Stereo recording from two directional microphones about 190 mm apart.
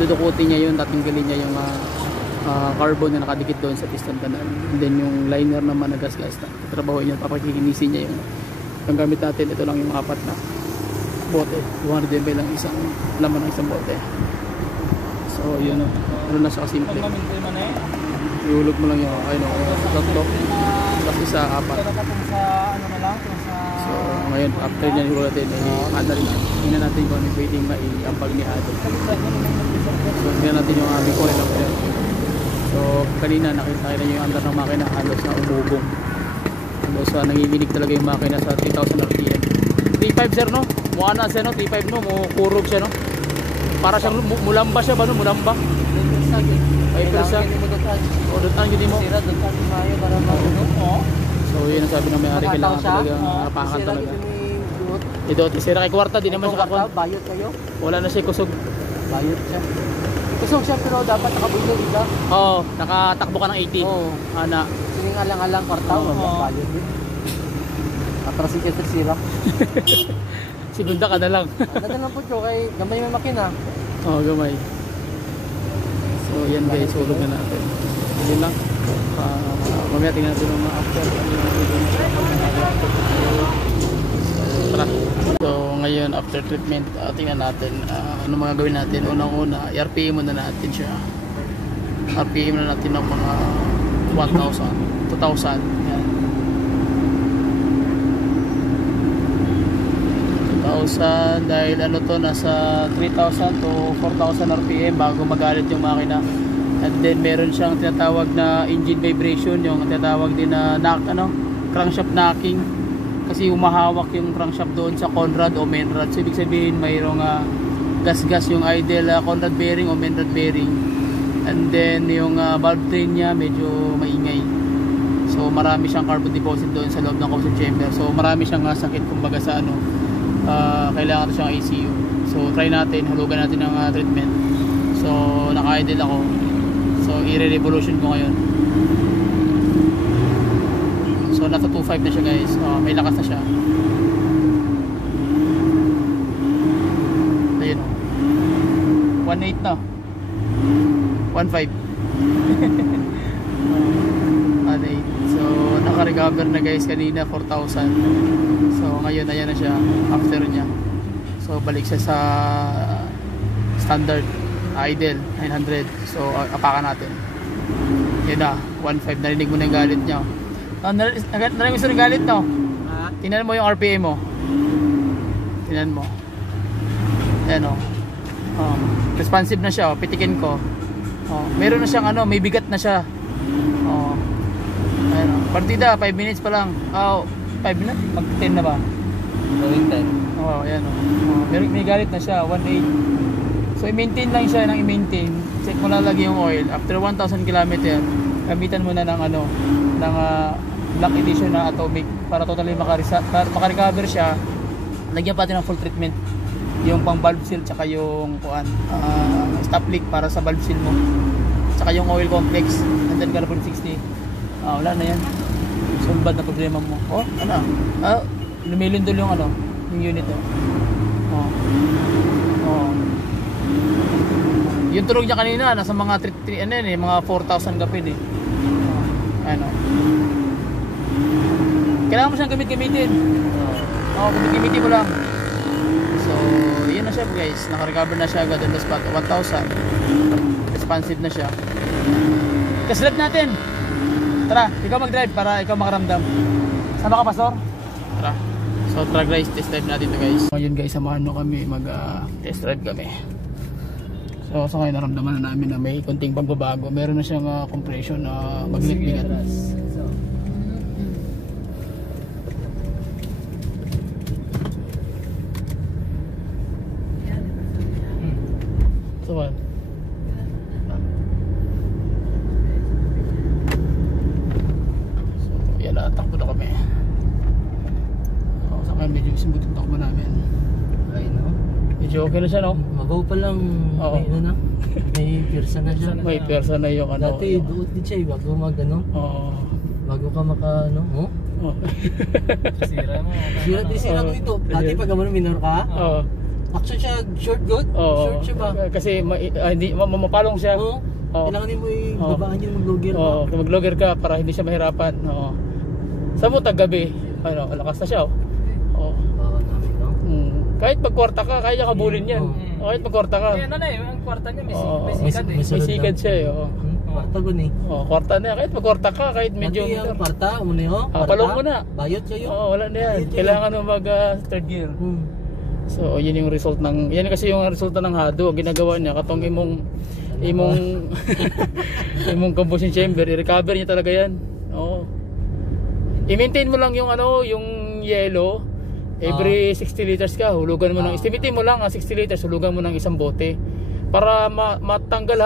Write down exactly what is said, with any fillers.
Dudukutin niya yun, tatanggalin niya yung uh, uh, carbon na nakadikit doon sa piston canal. And then yung liner naman na gas-gas na trabaho niya, papakikinisin niya yung ang gamit natin. Ito lang yung apat na bote, two hundred milliliters lang isang laman ng isang bote. So yun, ano na siya kasimple. Iulog mo lang yung ayun, tatlo tapos isa, apat. So ngayon, after niya nihulog natin, eh, anda rin natin. Tingnan natin kung ano pwedeng maiampag ni Ado. So tingnan natin yung aming coil of air. So kanina nakita na yung under ng makina, halos na umubong. So nanginginig talaga yung makina sa three thousand R P M. three five sir, no? Mukha na siya, no? three five, no? Mukurog siya, no? Para siyang mulamba siya ba, no? Mulamba? Hyper siya. O, dutan gini mo. So yun ang sabi ng may-ari, kailangan talaga apakan talaga. Ito, sira kay kwarta, di naman siya kakon. Bayot kayo? Wala na siya kusog. Bayot siya. Kusog siya, pero dapat nakabulog ka. Oo, nakatakbo ka ng eighty. Oo. Ana. Sining alang-alang kwarta, bayot din. Atrasin kayo sa sira. Sigunda ka na lang. Ano na lang po siya, kay gamay may makina. Oo, gamay. So yan guys, hulog na natin. Yun lang. Uh, mamaya tingnan natin yung mga after. So ngayon after treatment, uh, tingnan natin uh, ano mga gawin natin. Unang-una, I R P M muna natin siya. R P M na natin ng mga one thousand, two thousand. Yan. two thousand dahil ano to, nasa three thousand to four thousand R P M bago magalit yung makina. And then meron siyang tinatawag na engine vibration, yung tinatawag din na knock, ano, crankshaft knocking, kasi umahawak yung crankshaft doon sa conrod o main rod. So ibig sabihin mayroong uh, gas-gas yung idle uh, conrod bearing o main rod bearing. And then yung uh, valve train niya medyo maingay. So marami siyang carbon deposit doon sa loob ng combustion chamber. So marami siyang uh, sakit kumbaga sa ano, uh, kailangan ito siyang I C U. So try natin, halugan natin ng uh, treatment. So naka-idle ako. So i-revolution ko ngayon. So nasa two five na siya guys. Uh, may lakas na siya. Ayun. one eight na. one five. one eight. So naka-recover na guys kanina four thousand. So ngayon ayan na siya after niya. So balik siya sa standard idle nine hundred. So uh, apakan natin. Yan na one five. Narinig mo na yung galit niya. Ah, narinig, narinig mo sa galit, no? Ha? Tingnan mo yung R P M mo. Tingnan mo. Yan o. um, Responsive na siya o. Pitikin ko. Oh, meron na siyang ano, may bigat na siya. Oh. Ayun, partida, five minutes pa lang. Oh, five minutes? Mag ten na ba? Going ten. Oh, ayan oh. Oh, may, may galit na siya, one eight. So i-maintain lang siya ng i-maintain. Check mo na lagi yung oil. After one thousand kilometer, gamitan mo na ng ano, ng uh, Black Edition na atomic para totally maka-recover siya. Lagyan pa natin ng full treatment. Yung pang valve seal tsaka yung kuan, uh, stop leak para sa valve seal mo. Tsaka yung oil complex, and then carbon sixty. Ah, wala na yan. Solved na problema mo. Oh, ano? Ah, lumilindol yung ano, yung unit oh. Oh. Oh. Yung tunog niya kanina nasa mga three, ano yan eh, mga four thousand kapid eh. Oh. Ano? Kailangan mo siyang gamit-gamitin. Oo, oh, gamit-gamitin mo lang. So, yun na siya guys. Naka-recover na siya agad on the spot. one thousand. Responsive na siya. Kaslap natin. Tara, ikaw mag-drive para ikaw makaramdam. Sama ka, Pastor? Tara. So, tara guys, test drive natin ito guys. Ngayon guys, samahan nyo kami. Mag-test uh, drive kami. So, sa ngayon naramdaman na namin na may konting pagbabago. Meron na siyang uh, compression na uh, maglit-bigat. So what? So yan na, takbo na kami. O, sa ngayon medyo simbutin takbo namin. Ay no? Medyo okay na siya no? Magaw pa lang. Oo. May ano na? May persa na siya. May persa na yung ano. Dati duot din siya bago mag ano? Oo. Bago ka maka ano? Oh? Oo. Sira mo. Sira din sira mo ito. Dati pag ano minor ka? Oo. Actually siya short good? Oo. Short siya ba? Kasi ma uh, hindi mapalong siya. Oo. Oo. Kailangan mo i-babaan niya mag-logger ka. Oo, mag-logger ka para hindi siya mahirapan. Oo. Sa mo tag-gabi, ano, lakas na siya oh. Oo. Oo, namin no. Mm. Kahit pag-kwarta ka, kaya ka bulin yan. Oo. Kahit pag-kwarta ka. Kaya ano na eh, ang kwarta niya may, oh, may sikad eh. May sikad siya eh. Oo. Kwarta ko ni. Oo, kwarta na. Kahit pag-kwarta ka, kahit medyo ang kwarta, una yo. Ah, palong mo na. Bayot kayo. Oo, wala na yan. Kailangan mo mag uh, third gear. Hmm. So, yun yung result ng, yan kasi yung resulta ng hado, ginagawa niya, katong imong, imong, imong combustion chamber, i-recover niya talaga yan. Oo. I-maintain mo lang yung ano, yung yellow, every sixty liters ka, hulugan mo ng, estimate mo lang, sixty liters, hulugan mo ng isang bote, para ma matanggal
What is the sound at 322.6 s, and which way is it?
Speech, 40° left (ahead or behind).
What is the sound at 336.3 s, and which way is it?
Speech, 40° left (ahead or behind).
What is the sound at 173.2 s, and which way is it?
Speech, centre (ahead or behind).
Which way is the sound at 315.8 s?
40° left (ahead or behind).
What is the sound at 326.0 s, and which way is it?
Speech, 35° left (ahead or behind).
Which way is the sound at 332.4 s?
35° left (ahead or behind).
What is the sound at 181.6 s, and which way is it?
Speech, 5° right (ahead or behind).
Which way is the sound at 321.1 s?
35° left (ahead or behind).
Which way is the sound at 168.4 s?
Centre (ahead or behind).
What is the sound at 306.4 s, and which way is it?
Speech, 35° left (ahead or behind).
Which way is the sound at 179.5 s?
5° right (ahead or behind).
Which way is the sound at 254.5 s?
10° left (ahead or behind).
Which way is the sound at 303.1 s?
40° left (ahead or behind).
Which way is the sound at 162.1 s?
Centre (ahead or behind).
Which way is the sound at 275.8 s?
25° left (ahead or behind).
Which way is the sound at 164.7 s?
5° right (ahead or behind).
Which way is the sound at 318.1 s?
35° left (ahead or behind).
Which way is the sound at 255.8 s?
25° left (ahead or behind).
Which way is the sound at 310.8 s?
35° left (ahead or behind).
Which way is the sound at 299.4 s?
35° left (ahead or behind).